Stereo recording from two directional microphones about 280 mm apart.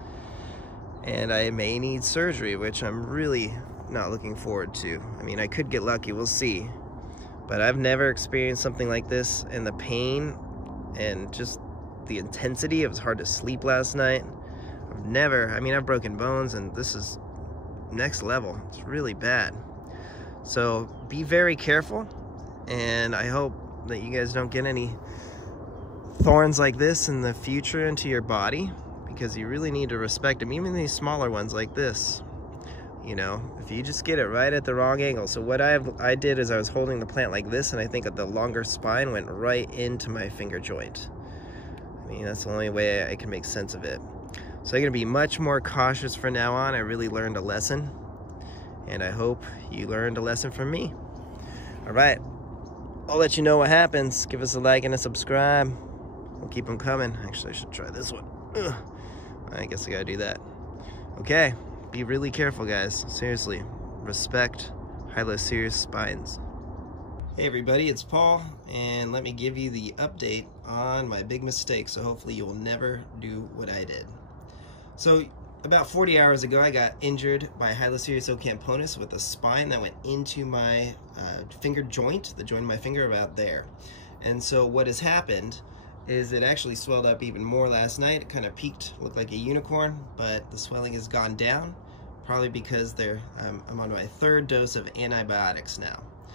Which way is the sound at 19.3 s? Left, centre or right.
Centre.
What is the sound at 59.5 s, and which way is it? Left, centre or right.
Speech, centre.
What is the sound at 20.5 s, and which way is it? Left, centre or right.
Speech, centre.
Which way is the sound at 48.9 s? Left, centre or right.
Centre.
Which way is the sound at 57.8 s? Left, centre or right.
Centre.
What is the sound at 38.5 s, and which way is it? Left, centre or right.
Speech, centre.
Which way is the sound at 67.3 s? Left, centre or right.
Left.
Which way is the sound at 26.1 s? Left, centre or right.
Centre.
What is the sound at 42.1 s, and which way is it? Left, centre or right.
Speech, centre.